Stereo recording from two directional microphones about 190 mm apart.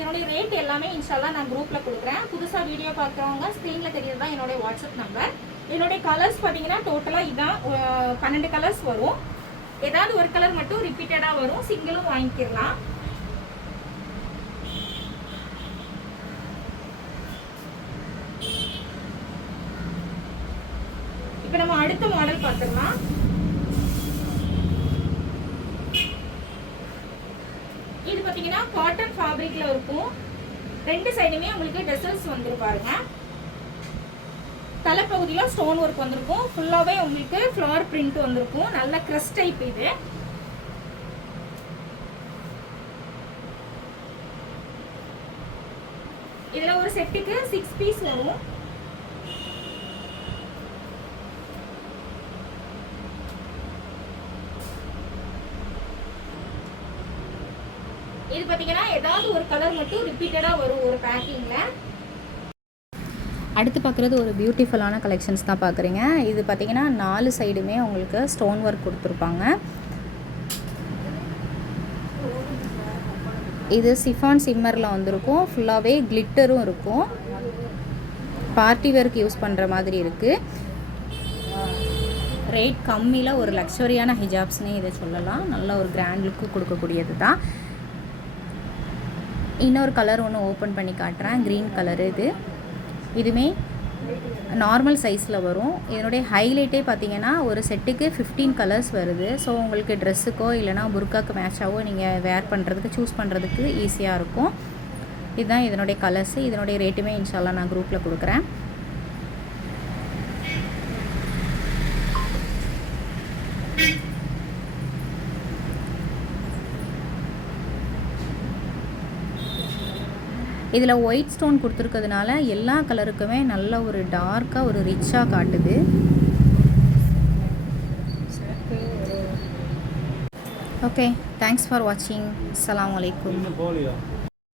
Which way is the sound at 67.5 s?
15° left (ahead or behind).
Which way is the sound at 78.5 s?
20° left (ahead or behind).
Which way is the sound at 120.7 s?
20° left (ahead or behind).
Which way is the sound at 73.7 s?
20° left (ahead or behind).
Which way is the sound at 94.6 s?
20° left (ahead or behind).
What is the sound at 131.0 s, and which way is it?
A woman's voice, 20° left (ahead or behind).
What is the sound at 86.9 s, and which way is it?
Speech, 15° left (ahead or behind).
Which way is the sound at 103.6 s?
20° left (ahead or behind).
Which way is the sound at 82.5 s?
30° left (ahead or behind).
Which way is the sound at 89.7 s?
20° left (ahead or behind).